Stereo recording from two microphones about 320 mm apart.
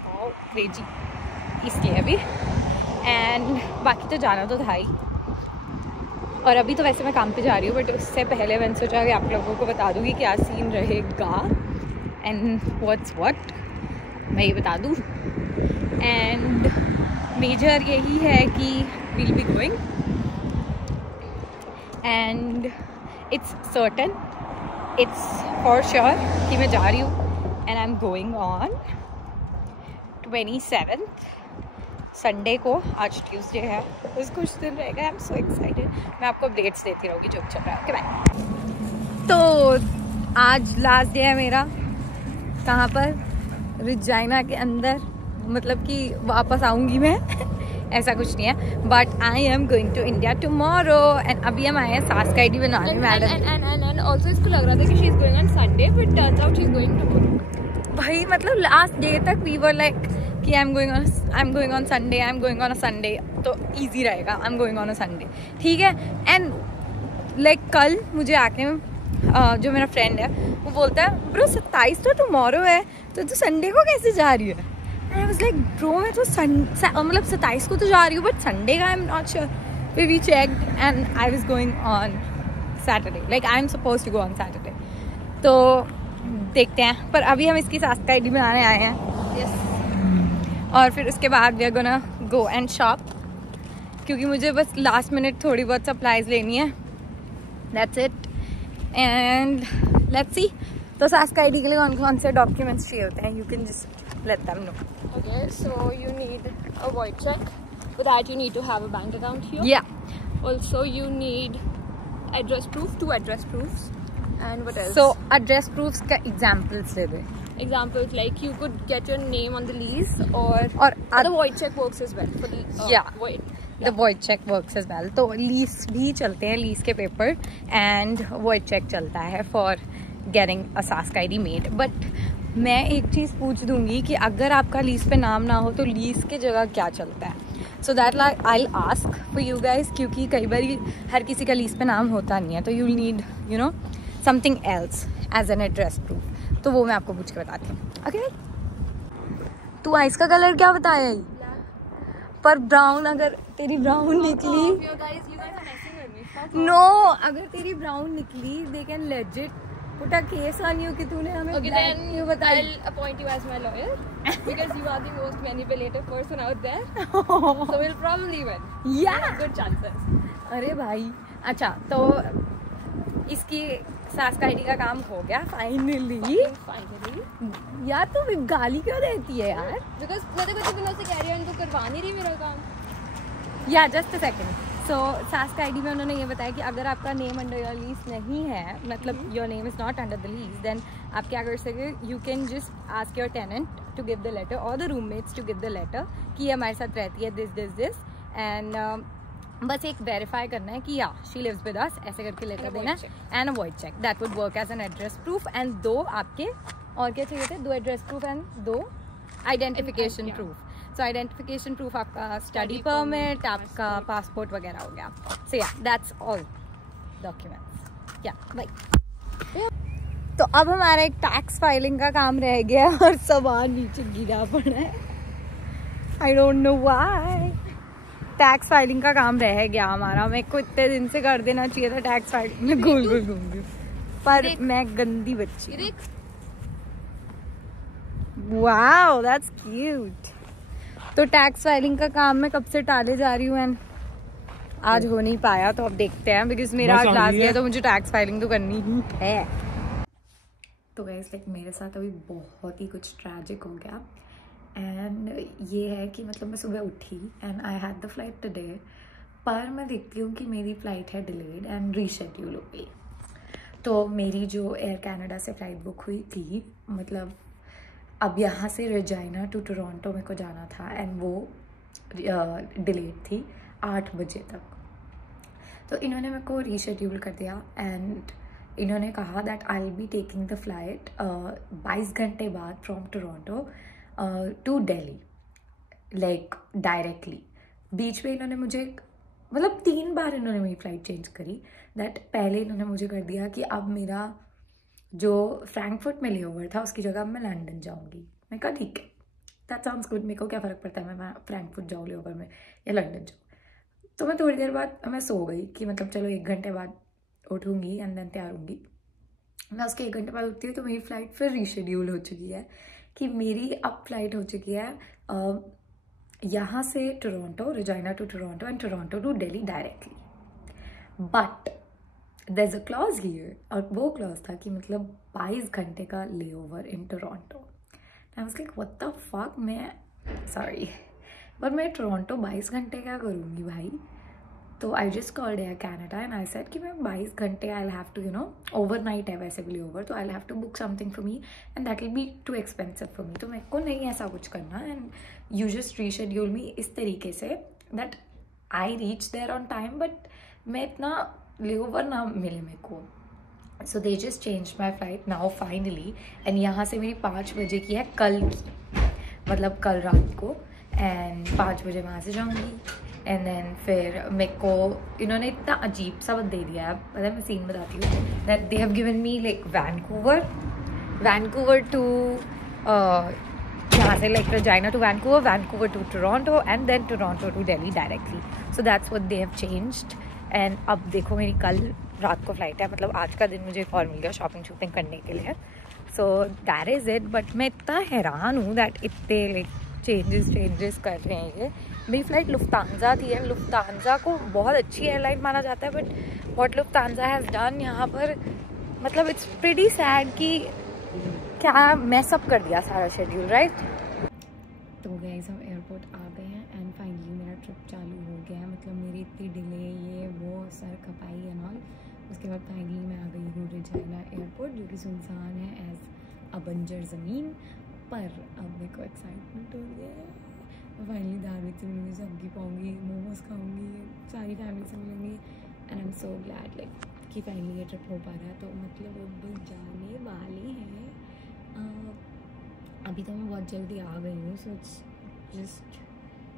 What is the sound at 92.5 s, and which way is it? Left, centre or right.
Speech, centre.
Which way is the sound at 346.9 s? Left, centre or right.
Centre.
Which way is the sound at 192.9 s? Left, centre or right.
Centre.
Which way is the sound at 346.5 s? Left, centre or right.
Left.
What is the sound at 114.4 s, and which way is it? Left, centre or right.
Speech, centre.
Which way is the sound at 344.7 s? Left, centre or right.
Centre.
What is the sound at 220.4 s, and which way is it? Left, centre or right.
A woman's voice, centre.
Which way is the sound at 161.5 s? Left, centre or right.
Centre.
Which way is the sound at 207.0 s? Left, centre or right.
Centre.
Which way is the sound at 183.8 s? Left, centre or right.
Centre.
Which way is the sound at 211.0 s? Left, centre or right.
Centre.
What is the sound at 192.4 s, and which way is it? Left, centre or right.
Speech, centre.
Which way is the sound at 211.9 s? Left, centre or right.
Centre.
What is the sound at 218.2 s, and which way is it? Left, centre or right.
A woman's voice, centre.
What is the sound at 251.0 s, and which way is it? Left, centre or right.
A woman's voice, centre.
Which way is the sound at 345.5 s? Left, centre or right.
Centre.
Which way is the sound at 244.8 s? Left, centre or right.
Centre.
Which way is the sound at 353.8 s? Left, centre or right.
Centre.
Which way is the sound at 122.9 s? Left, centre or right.
Centre.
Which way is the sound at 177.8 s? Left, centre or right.
Centre.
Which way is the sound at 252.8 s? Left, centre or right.
Centre.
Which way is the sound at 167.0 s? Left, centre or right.
Centre.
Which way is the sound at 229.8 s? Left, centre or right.
Centre.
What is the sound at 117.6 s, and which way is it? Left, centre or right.
Speech, centre.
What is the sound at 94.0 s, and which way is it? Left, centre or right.
Speech, centre.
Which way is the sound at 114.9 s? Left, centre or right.
Centre.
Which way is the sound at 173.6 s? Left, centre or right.
Centre.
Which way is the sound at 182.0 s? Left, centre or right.
Centre.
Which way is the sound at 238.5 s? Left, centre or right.
Centre.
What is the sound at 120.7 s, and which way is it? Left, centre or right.
Speech, centre.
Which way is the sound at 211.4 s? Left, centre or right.
Centre.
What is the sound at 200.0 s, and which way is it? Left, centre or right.
Speech, centre.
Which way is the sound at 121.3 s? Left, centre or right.
Centre.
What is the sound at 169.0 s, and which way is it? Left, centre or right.
A woman's voice, centre.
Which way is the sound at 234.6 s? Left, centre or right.
Centre.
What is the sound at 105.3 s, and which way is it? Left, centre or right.
Speech, centre.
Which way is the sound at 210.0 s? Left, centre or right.
Centre.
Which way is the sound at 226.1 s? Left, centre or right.
Centre.